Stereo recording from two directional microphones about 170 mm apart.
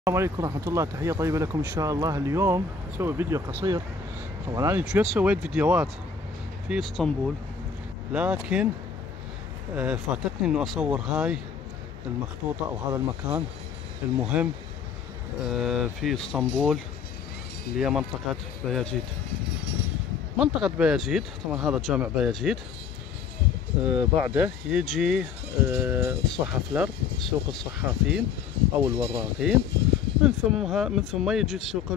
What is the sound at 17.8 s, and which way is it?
Speech, 5° right (ahead or behind).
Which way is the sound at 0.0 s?
15° right (ahead or behind).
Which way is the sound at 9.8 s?
5° right (ahead or behind).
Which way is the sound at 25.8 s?
15° right (ahead or behind).